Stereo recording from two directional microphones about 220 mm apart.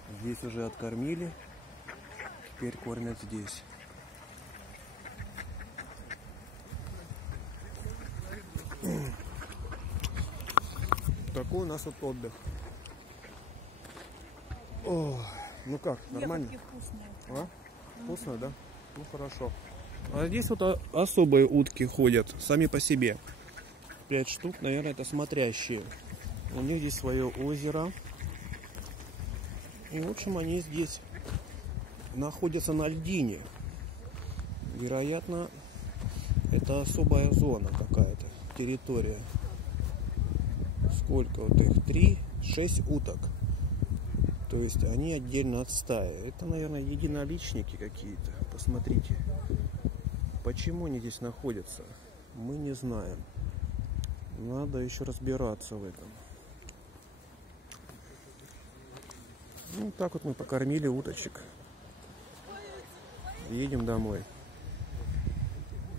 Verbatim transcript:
Здесь уже откормили, теперь кормят здесь. Такой у нас вот отдых. О, ну как, нормально? А? Вкусно, да? Ну хорошо. А здесь вот особые утки ходят, сами по себе. Пять штук, наверное, это смотрящие. У них здесь свое озеро. И, в общем, они здесь находятся на льдине. Вероятно, это особая зона какая-то, территория. Сколько вот их? Три, шесть уток. То есть они отдельно от стаи. Это, наверное, единоличники какие-то. Посмотрите. Почему они здесь находятся, мы не знаем. Надо еще разбираться в этом. Ну, так вот мы покормили уточек. Едем домой.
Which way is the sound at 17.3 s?
10° left (ahead or behind).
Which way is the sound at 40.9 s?
25° right (ahead or behind).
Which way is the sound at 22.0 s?
55° right (ahead or behind).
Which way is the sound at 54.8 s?
15° right (ahead or behind).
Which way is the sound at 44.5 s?
20° right (ahead or behind).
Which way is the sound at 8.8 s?
15° right (ahead or behind).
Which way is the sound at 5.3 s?
30° left (ahead or behind).